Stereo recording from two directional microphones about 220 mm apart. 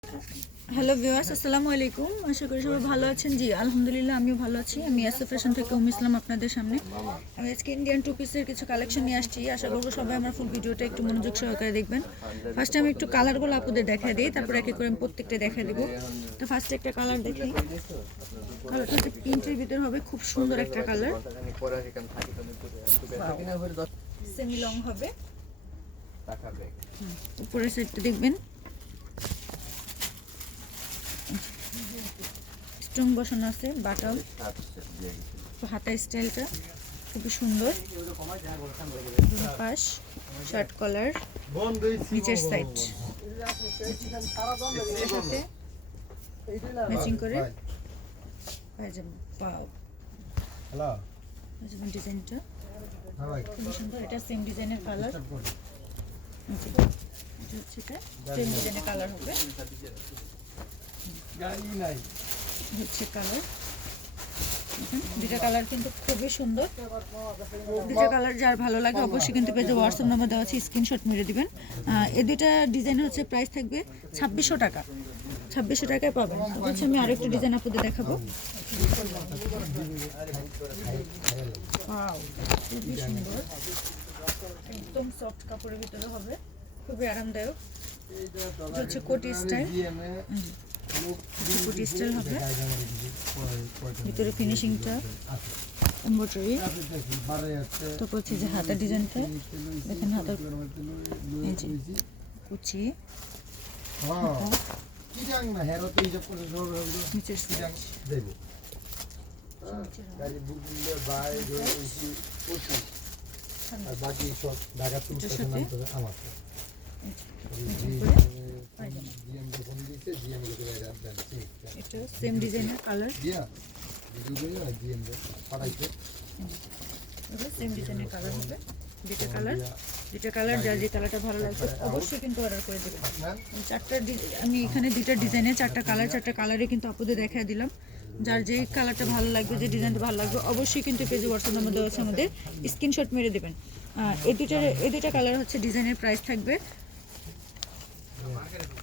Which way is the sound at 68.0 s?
50° left (ahead or behind).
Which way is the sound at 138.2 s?
55° left (ahead or behind).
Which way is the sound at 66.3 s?
50° left (ahead or behind).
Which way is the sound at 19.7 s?
50° left (ahead or behind).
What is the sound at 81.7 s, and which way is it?
Speech, 50° left (ahead or behind).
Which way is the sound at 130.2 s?
45° left (ahead or behind).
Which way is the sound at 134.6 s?
45° left (ahead or behind).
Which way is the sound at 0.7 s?
40° left (ahead or behind).